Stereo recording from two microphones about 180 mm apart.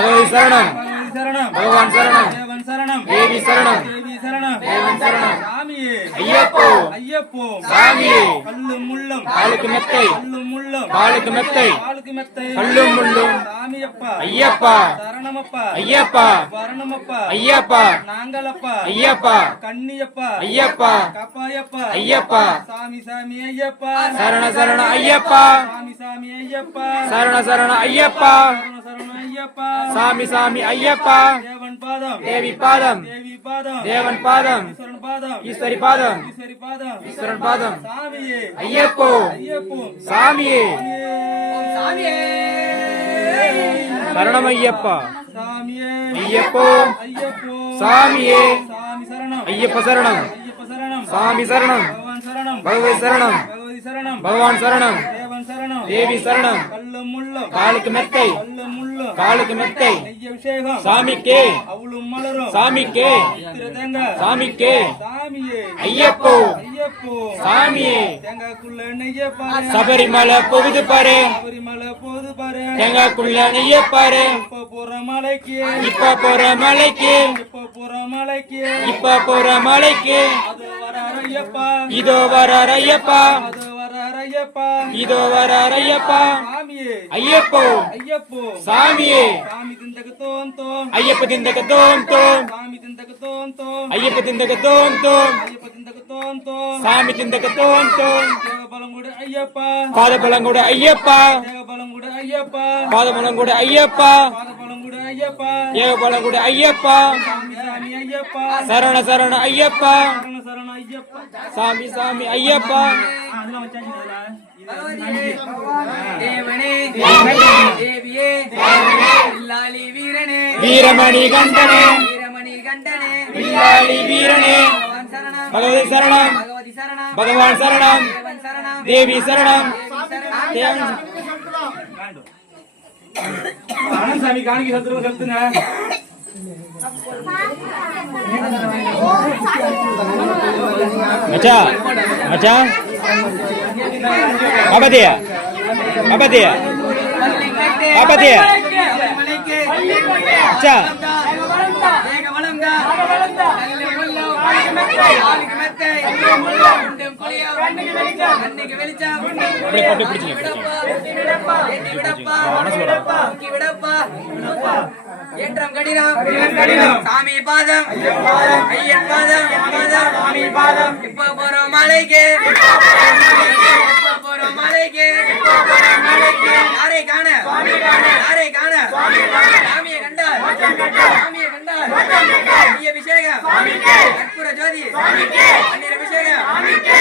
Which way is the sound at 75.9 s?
35° right (ahead or behind).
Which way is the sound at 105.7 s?
35° right (ahead or behind).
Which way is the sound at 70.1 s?
35° right (ahead or behind).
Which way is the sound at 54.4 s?
25° right (ahead or behind).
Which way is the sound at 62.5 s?
40° right (ahead or behind).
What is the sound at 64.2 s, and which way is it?
A woman's voice, 35° right (ahead or behind).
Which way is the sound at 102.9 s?
35° right (ahead or behind).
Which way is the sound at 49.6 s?
25° right (ahead or behind).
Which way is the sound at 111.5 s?
40° right (ahead or behind).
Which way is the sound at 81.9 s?
35° right (ahead or behind).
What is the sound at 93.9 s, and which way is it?
Speech, 40° right (ahead or behind).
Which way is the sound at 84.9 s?
35° right (ahead or behind).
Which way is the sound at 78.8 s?
35° right (ahead or behind).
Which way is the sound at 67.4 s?
35° right (ahead or behind).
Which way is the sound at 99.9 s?
35° right (ahead or behind).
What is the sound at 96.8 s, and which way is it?
Speech, 40° right (ahead or behind).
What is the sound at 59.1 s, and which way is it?
A woman's voice, 40° right (ahead or behind).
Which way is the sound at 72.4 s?
35° right (ahead or behind).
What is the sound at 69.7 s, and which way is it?
A woman's voice, 35° right (ahead or behind).